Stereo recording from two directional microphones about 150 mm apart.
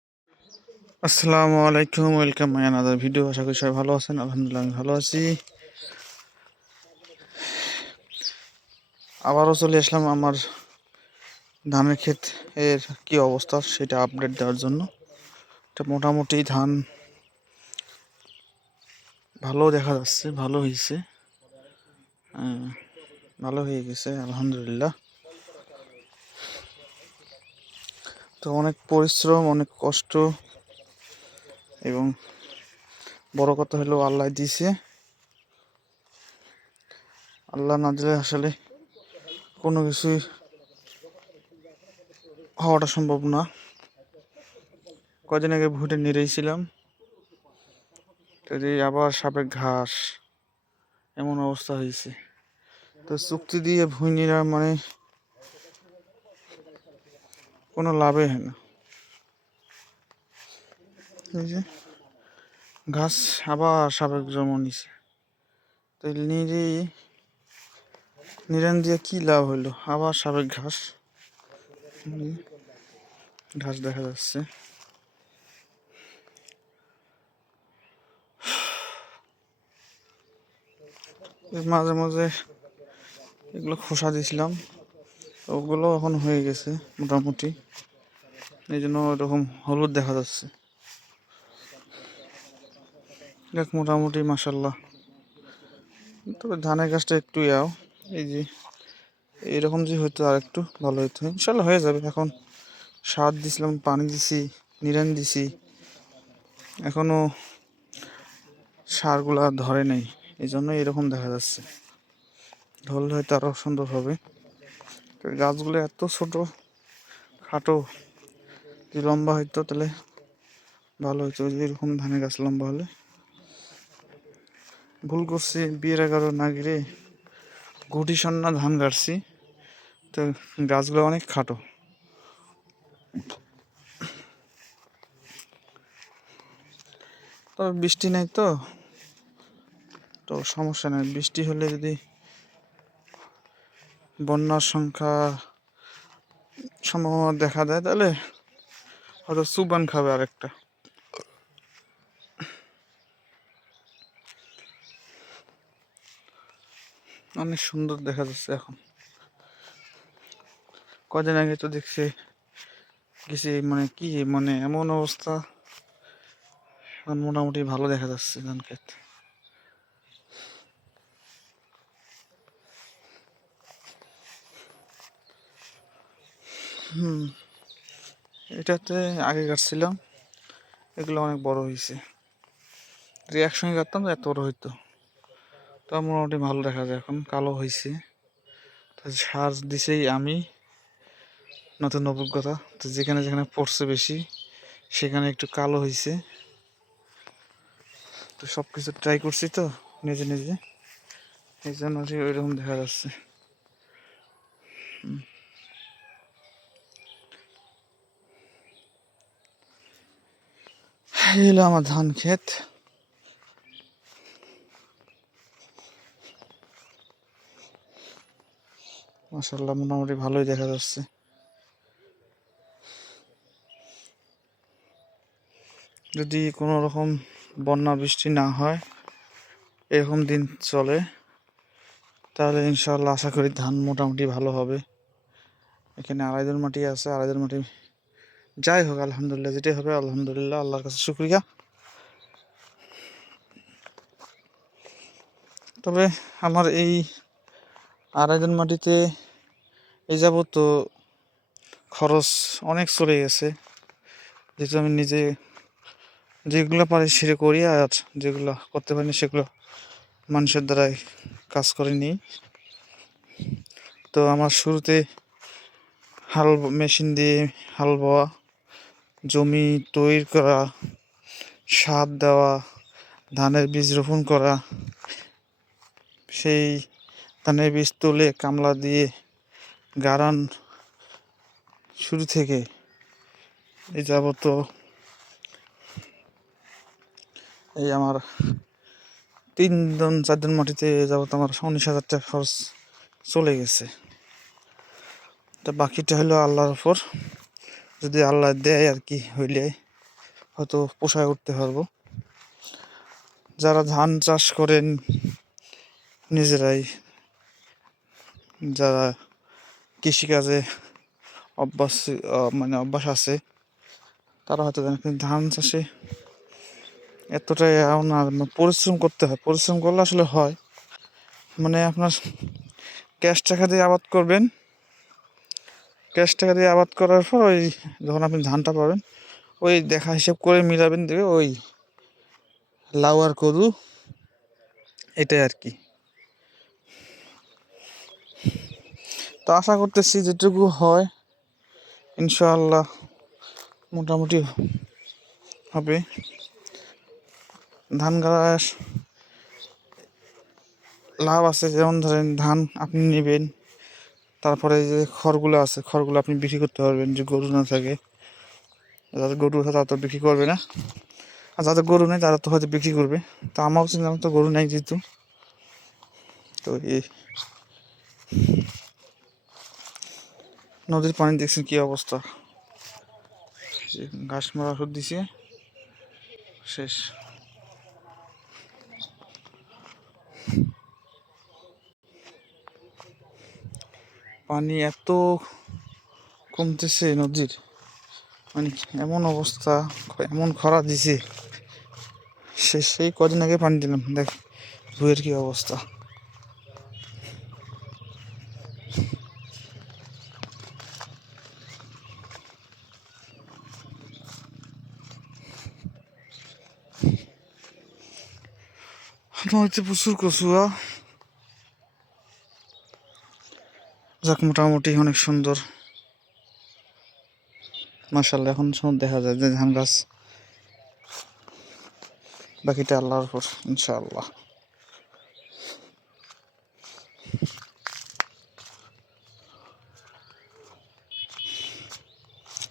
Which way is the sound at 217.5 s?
25° right (ahead or behind).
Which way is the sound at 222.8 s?
30° right (ahead or behind).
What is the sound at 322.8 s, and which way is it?
Speech, 15° right (ahead or behind).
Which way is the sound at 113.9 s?
10° right (ahead or behind).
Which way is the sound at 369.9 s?
20° right (ahead or behind).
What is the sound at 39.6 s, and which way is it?
Speech, 30° right (ahead or behind).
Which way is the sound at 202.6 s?
10° right (ahead or behind).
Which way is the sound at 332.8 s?
25° right (ahead or behind).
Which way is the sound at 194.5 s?
15° right (ahead or behind).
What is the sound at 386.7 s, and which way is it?
Speech, 30° right (ahead or behind).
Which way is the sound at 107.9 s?
15° right (ahead or behind).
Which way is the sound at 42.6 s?
20° right (ahead or behind).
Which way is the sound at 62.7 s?
5° right (ahead or behind).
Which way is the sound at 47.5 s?
30° right (ahead or behind).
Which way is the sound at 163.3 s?
10° right (ahead or behind).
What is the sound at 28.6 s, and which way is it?
Speech, 30° right (ahead or behind).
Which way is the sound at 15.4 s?
15° right (ahead or behind).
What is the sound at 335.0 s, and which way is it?
Speech, 20° right (ahead or behind).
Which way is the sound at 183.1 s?
Centre (ahead or behind).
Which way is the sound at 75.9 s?
10° right (ahead or behind).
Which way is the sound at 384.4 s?
15° right (ahead or behind).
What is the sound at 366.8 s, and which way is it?
Speech, 10° right (ahead or behind).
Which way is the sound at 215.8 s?
25° right (ahead or behind).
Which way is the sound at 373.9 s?
Centre (ahead or behind).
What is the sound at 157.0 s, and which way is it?
Speech, 5° right (ahead or behind).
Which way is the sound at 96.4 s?
25° right (ahead or behind).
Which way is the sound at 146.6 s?
20° right (ahead or behind).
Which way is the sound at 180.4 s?
5° right (ahead or behind).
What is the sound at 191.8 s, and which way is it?
Speech, 20° right (ahead or behind).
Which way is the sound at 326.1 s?
10° right (ahead or behind).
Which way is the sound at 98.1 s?
10° right (ahead or behind).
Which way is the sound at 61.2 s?
20° right (ahead or behind).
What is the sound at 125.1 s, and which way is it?
Speech, 20° right (ahead or behind).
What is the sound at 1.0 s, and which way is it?
Speech, 15° right (ahead or behind).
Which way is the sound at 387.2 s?
35° right (ahead or behind).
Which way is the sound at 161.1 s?
10° right (ahead or behind).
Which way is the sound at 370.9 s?
25° right (ahead or behind).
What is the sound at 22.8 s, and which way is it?
A man's voice, 20° right (ahead or behind).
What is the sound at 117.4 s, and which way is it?
Speech, 10° right (ahead or behind).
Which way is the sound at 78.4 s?
5° right (ahead or behind).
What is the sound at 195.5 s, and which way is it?
Speech, 20° right (ahead or behind).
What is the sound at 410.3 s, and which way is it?
A man's voice, 15° right (ahead or behind).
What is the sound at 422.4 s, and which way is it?
A man's voice, 20° right (ahead or behind).